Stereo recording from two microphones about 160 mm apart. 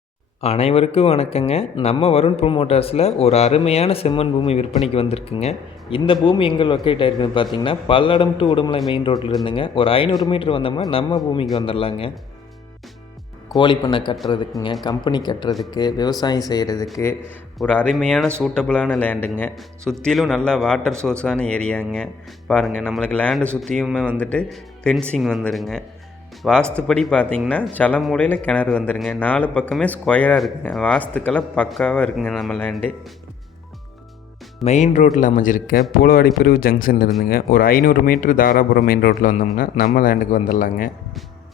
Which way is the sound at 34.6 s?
40° left (ahead or behind).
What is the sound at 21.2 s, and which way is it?
Speech, 5° left (ahead or behind).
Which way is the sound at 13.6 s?
30° left (ahead or behind).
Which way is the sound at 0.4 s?
40° left (ahead or behind).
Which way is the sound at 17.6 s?
5° left (ahead or behind).